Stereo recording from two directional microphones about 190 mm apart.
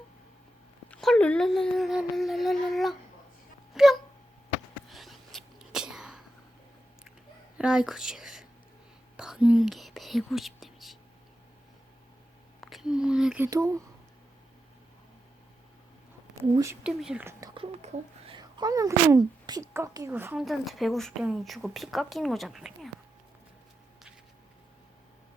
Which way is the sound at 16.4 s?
15° right (ahead or behind).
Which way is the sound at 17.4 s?
30° right (ahead or behind).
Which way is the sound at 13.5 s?
15° right (ahead or behind).